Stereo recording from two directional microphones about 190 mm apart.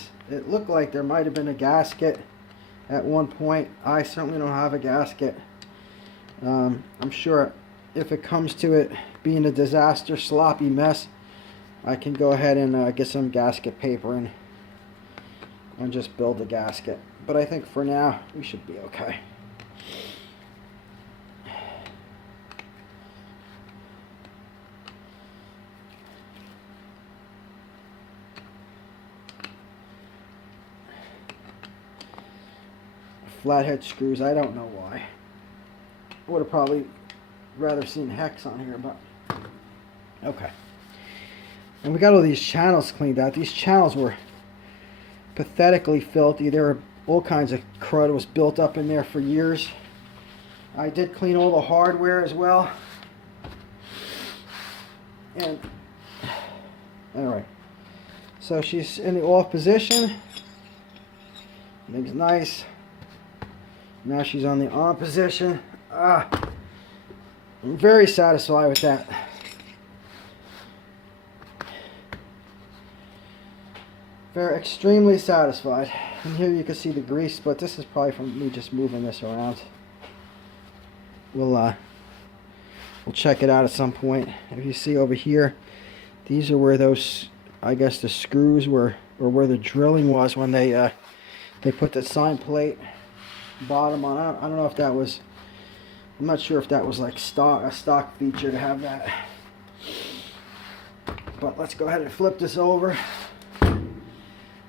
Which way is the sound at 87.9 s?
50° left (ahead or behind).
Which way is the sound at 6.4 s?
60° left (ahead or behind).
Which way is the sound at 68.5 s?
50° left (ahead or behind).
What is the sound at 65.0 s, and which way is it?
Speech, 55° left (ahead or behind).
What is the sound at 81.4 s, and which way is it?
Speech, 65° left (ahead or behind).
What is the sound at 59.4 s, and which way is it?
Speech, 25° left (ahead or behind).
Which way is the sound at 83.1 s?
60° left (ahead or behind).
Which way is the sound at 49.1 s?
60° left (ahead or behind).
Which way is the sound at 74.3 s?
30° left (ahead or behind).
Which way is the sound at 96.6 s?
70° left (ahead or behind).